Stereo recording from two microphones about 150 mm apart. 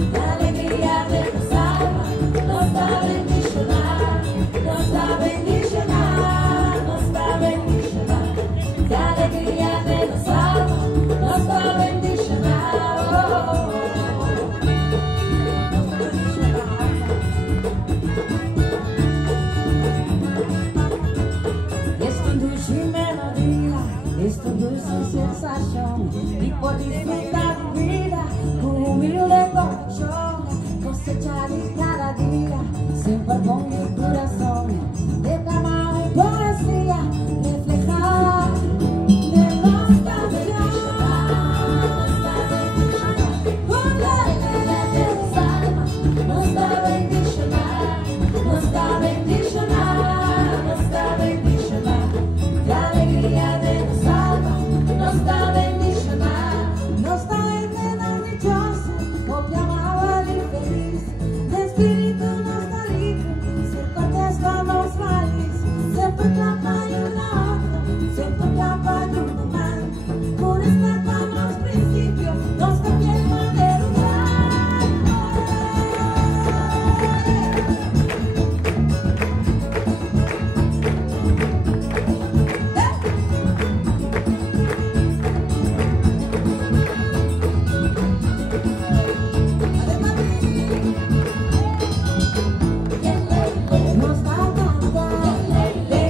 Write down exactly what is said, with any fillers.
La alegría de los almas nos va a bendicionar, nos va a bendicionar, nos va a bendicionar. La alegría de los almas nos va a bendicionar. Oh, nos va a bendicionar. Esta dulce melodía, esta dulce sensación, y por disfrutar mi vida con humilde corazón, cosechar cada día, siempre con mi corazón, declamar en poesía, reflejar de más canción. Con la alegría de los almas nos va a bendicionar, nos va a bendicionar, nos va a bendicionar. La alegría de los almas nos va a bendicionar, nos va a entenar dichoso, obviamente y feliz. De espíritu nos da rico, ser contesta nos feliz. Siempre clampa y una otra, siempre clampa y una man. Por esta cama los principios, nos cambia el madero.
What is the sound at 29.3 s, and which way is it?
Music, 35° right (ahead or behind).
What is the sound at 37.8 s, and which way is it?
Music, 30° right (ahead or behind).